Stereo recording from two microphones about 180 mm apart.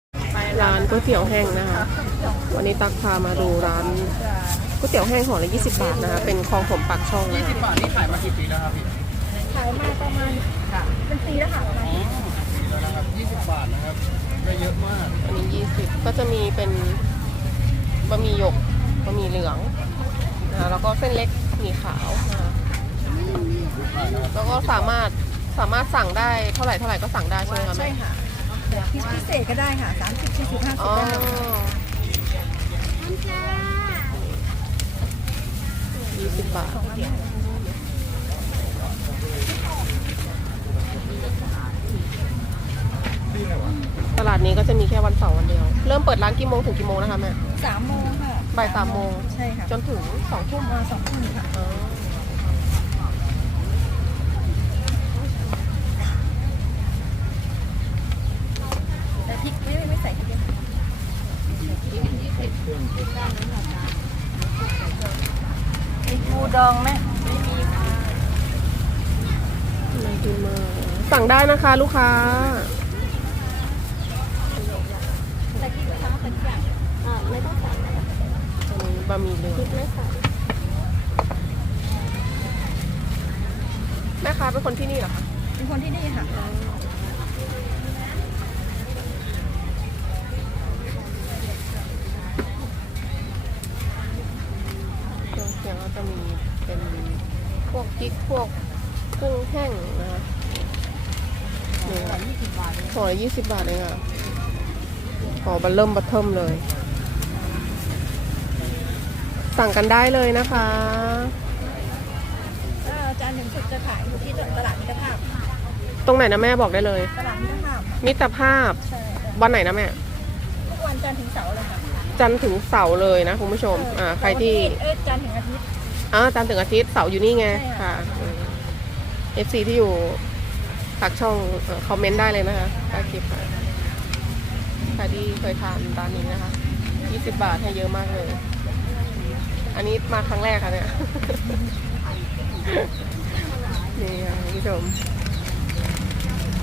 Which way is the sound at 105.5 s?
20° right (ahead or behind).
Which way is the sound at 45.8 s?
Centre (ahead or behind).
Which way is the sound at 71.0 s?
15° right (ahead or behind).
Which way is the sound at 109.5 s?
15° right (ahead or behind).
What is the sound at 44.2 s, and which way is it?
Vehicle, centre (ahead or behind).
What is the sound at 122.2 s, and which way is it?
Speech, 10° right (ahead or behind).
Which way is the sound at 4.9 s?
15° right (ahead or behind).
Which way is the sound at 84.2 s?
10° right (ahead or behind).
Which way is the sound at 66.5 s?
10° right (ahead or behind).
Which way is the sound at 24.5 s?
5° right (ahead or behind).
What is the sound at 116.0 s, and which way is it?
Speech, 10° left (ahead or behind).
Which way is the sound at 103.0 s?
20° right (ahead or behind).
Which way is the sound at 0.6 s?
25° right (ahead or behind).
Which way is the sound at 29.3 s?
60° left (ahead or behind).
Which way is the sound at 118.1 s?
Centre (ahead or behind).